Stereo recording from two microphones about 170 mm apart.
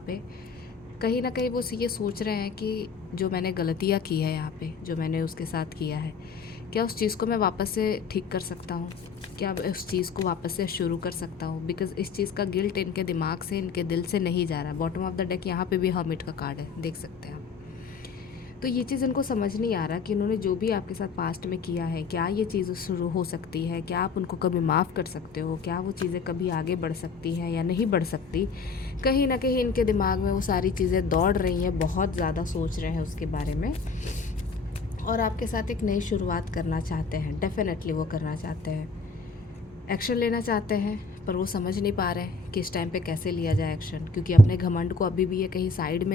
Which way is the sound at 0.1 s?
60° left (ahead or behind).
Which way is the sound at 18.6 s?
60° left (ahead or behind).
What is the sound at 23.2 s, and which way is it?
A woman's voice, 65° left (ahead or behind).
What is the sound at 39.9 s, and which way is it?
A woman's voice, 60° left (ahead or behind).